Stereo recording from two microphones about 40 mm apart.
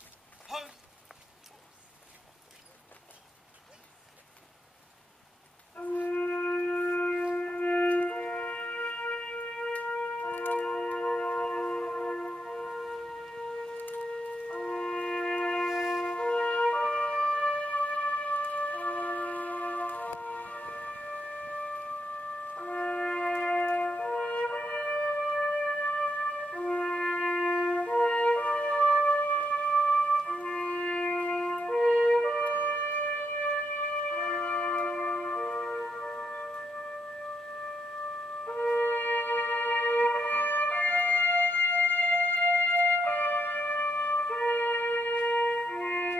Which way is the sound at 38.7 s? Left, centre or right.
Left.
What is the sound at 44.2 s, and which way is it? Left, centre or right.
Music, left.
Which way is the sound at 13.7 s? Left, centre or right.
Left.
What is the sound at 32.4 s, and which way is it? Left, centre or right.
Music, left.